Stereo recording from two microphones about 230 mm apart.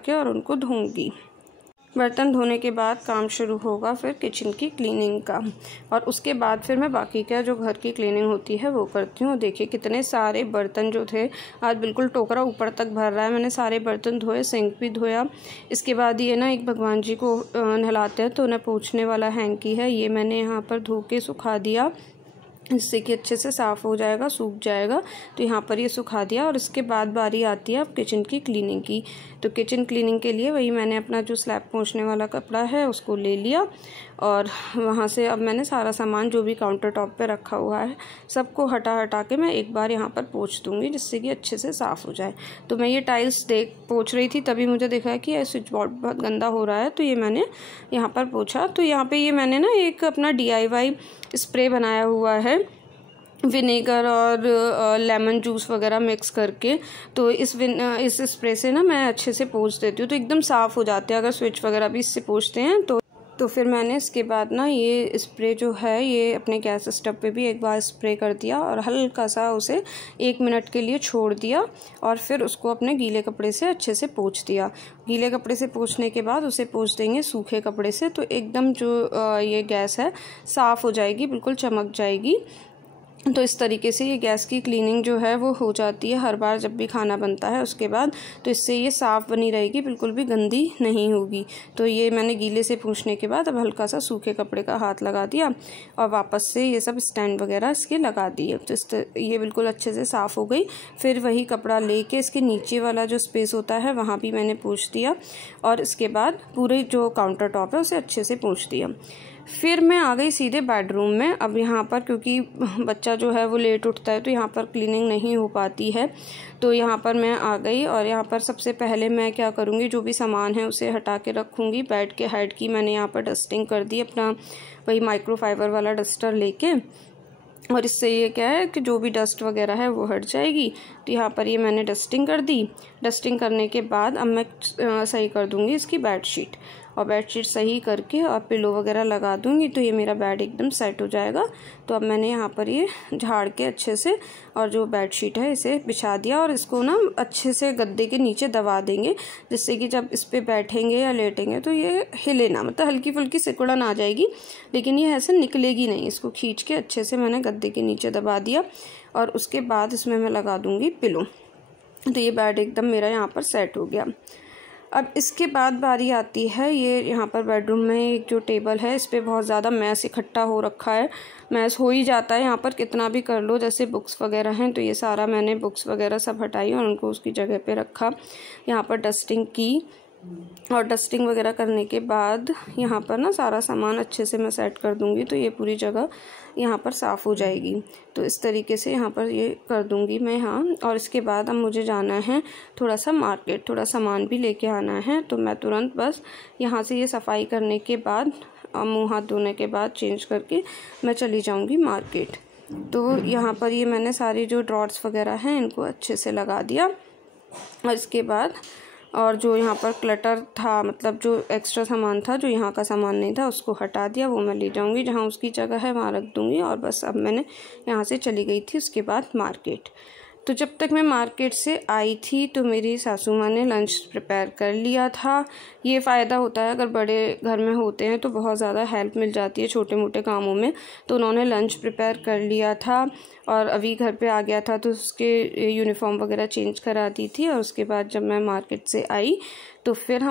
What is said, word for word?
के और उनको धोऊंगी। बर्तन धोने के बाद काम शुरू होगा फिर किचन की क्लीनिंग का, और उसके बाद फिर मैं बाकी का जो घर की क्लीनिंग होती है वो करती हूँ। देखिए कितने सारे बर्तन जो थे, आज बिल्कुल टोकरा ऊपर तक भर रहा है। मैंने सारे बर्तन धोए, सिंक भी धोया। इसके बाद ये ना एक भगवान जी को नहलाते हैं तो उन्हें पोंछने वाला हैंकी है, ये मैंने यहाँ पर धो के सुखा दिया, इससे कि अच्छे से साफ़ हो जाएगा, सूख जाएगा। तो यहाँ पर ये सुखा दिया और इसके बाद बारी आती है अब किचन की क्लीनिंग की। तो किचन क्लीनिंग के लिए वही मैंने अपना जो स्लैब पोंछने वाला कपड़ा है उसको ले लिया और वहाँ से अब मैंने सारा सामान जो भी काउंटर टॉप पे रखा हुआ है सबको हटा हटा के मैं एक बार यहाँ पर पोंछ दूँगी, जिससे कि अच्छे से साफ़ हो जाए। तो मैं ये टाइल्स देख पोंछ रही थी, तभी मुझे देखा कि ये स्विच बोर्ड बहुत गंदा हो रहा है, तो ये मैंने यहाँ पर पोंछा। तो यहाँ पर ये मैंने ना एक अपना डी आई वाई स्प्रे बनाया हुआ है विनेगर और लेमन जूस वगैरह मिक्स करके, तो इस विन इस स्प्रे से ना मैं अच्छे से पोंछ देती हूँ, तो एकदम साफ़ हो जाते हैं। अगर स्विच वगैरह भी इससे पोंछते हैं तो तो फिर मैंने इसके बाद ना ये स्प्रे जो है ये अपने गैस स्टव पे भी एक बार स्प्रे कर दिया और हल्का सा उसे एक मिनट के लिए छोड़ दिया और फिर उसको अपने गीले कपड़े से अच्छे से पोंछ दिया। गीले कपड़े से पोंछने के बाद उसे पोंछ देंगे सूखे कपड़े से, तो एकदम जो ये गैस है साफ़ हो जाएगी, बिल्कुल चमक जाएगी। तो इस तरीके से ये गैस की क्लीनिंग जो है वो हो जाती है हर बार जब भी खाना बनता है उसके बाद, तो इससे ये साफ़ बनी रहेगी, बिल्कुल भी गंदी नहीं होगी। तो ये मैंने गीले से पोंछने के बाद अब हल्का सा सूखे कपड़े का हाथ लगा दिया और वापस से ये सब स्टैंड वगैरह इसके लगा दिए, तो इस ये बिल्कुल अच्छे से साफ़ हो गई। फिर वही कपड़ा लेके इसके नीचे वाला जो स्पेस होता है वहाँ भी मैंने पोंछ दिया और इसके बाद पूरे जो काउंटर टॉप है उसे अच्छे से पोंछ दिया। फिर मैं आ गई सीधे बेडरूम में। अब यहाँ पर क्योंकि बच्चा जो है वो लेट उठता है तो यहाँ पर क्लीनिंग नहीं हो पाती है, तो यहाँ पर मैं आ गई और यहाँ पर सबसे पहले मैं क्या करूँगी, जो भी सामान है उसे हटा के रखूँगी। बेड के हेड की मैंने यहाँ पर डस्टिंग कर दी, अपना वही माइक्रोफाइबर वाला डस्टर लेके, और इससे ये क्या है कि जो भी डस्ट वगैरह है वो हट जाएगी। तो यहाँ पर ये मैंने डस्टिंग कर दी। डस्टिंग करने के बाद अब मैं सही कर दूँगी इसकी बेडशीट, और बेडशीट सही करके और पिलो वगैरह लगा दूँगी, तो ये मेरा बेड एकदम सेट हो जाएगा। तो अब मैंने यहाँ पर ये झाड़ के अच्छे से और जो बेडशीट है इसे बिछा दिया और इसको ना अच्छे से गद्दे के नीचे दबा देंगे, जिससे कि जब इस पर बैठेंगे या लेटेंगे तो ये हिले ना, मतलब हल्की फुल्की सिकुड़न आ जाएगी लेकिन ये ऐसे निकलेगी नहीं। इसको खींच के अच्छे से मैंने गद्दे के नीचे दबा दिया और उसके बाद इसमें मैं लगा दूँगी पिलो। तो ये बेड एकदम मेरा यहाँ पर सेट हो गया। अब इसके बाद बारी आती है ये यहाँ पर बेडरूम में एक जो टेबल है इस पर बहुत ज़्यादा मैस इकट्ठा हो रखा है, मैस हो ही जाता है यहाँ पर कितना भी कर लो। जैसे बुक्स वगैरह हैं तो ये सारा मैंने बुक्स वगैरह सब हटाई और उनको उसकी जगह पे रखा। यहाँ पर डस्टिंग की और डस्टिंग वगैरह करने के बाद यहाँ पर ना सारा सामान अच्छे से मैं सेट कर दूँगी, तो ये पूरी जगह यहाँ पर साफ़ हो जाएगी। तो इस तरीके से यहाँ पर ये कर दूँगी मैं यहाँ। और इसके बाद अब मुझे जाना है थोड़ा सा मार्केट, थोड़ा सामान भी लेके आना है, तो मैं तुरंत बस यहाँ से ये सफाई करने के बाद मुँह हाथ धोने के बाद चेंज करके मैं चली जाऊँगी मार्केट। तो यहाँ पर ये मैंने सारी जो ड्रॉर्स वगैरह हैं इनको अच्छे से लगा दिया और इसके बाद और जो यहाँ पर क्लटर था, मतलब जो एक्स्ट्रा सामान था जो यहाँ का सामान नहीं था उसको हटा दिया, वो मैं ले जाऊँगी जहाँ उसकी जगह है वहाँ रख दूँगी। और बस अब मैंने यहाँ से चली गई थी उसके बाद मार्केट। तो जब तक मैं मार्केट से आई थी तो मेरी सासू माँ ने लंच प्रिपेयर कर लिया था। ये फ़ायदा होता है अगर बड़े घर में होते हैं तो बहुत ज़्यादा हेल्प मिल जाती है छोटे मोटे कामों में। तो उन्होंने लंच प्रिपेयर कर लिया था और अभी घर पे आ गया था तो उसके यूनिफॉर्म वगैरह चेंज करा दी थी। और उसके बाद जब मैं मार्केट से आई तो फिर हम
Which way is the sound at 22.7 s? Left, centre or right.
Centre.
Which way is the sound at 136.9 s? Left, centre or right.
Centre.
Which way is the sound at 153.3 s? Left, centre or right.
Centre.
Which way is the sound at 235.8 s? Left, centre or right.
Centre.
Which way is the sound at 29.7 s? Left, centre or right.
Centre.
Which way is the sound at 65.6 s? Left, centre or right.
Centre.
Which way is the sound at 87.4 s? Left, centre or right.
Centre.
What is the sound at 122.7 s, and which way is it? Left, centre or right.
A woman's voice, centre.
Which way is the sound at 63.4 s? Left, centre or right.
Centre.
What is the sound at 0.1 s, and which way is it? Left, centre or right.
A woman's voice, centre.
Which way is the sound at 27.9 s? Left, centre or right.
Left.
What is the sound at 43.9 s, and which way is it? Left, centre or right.
Speech, centre.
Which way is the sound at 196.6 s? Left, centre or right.
Centre.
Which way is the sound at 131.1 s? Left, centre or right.
Centre.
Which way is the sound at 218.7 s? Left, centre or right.
Centre.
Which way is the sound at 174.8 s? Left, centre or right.
Centre.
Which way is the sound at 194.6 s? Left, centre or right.
Centre.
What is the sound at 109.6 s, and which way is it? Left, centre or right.
A woman's voice, centre.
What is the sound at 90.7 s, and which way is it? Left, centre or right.
A woman's voice, centre.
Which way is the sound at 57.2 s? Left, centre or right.
Centre.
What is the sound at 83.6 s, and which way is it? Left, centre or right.
A woman's voice, centre.